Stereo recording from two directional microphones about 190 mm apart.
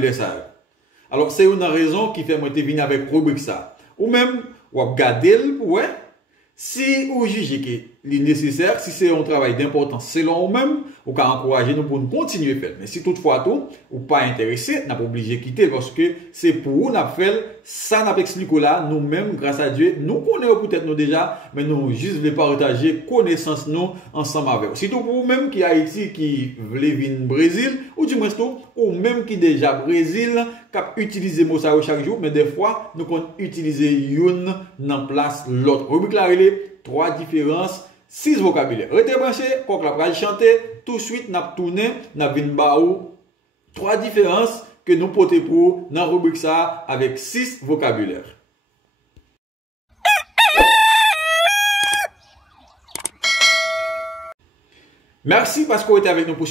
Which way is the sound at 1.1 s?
45° left (ahead or behind).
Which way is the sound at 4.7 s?
45° left (ahead or behind).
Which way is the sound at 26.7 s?
45° left (ahead or behind).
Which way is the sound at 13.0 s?
45° left (ahead or behind).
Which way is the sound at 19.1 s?
45° left (ahead or behind).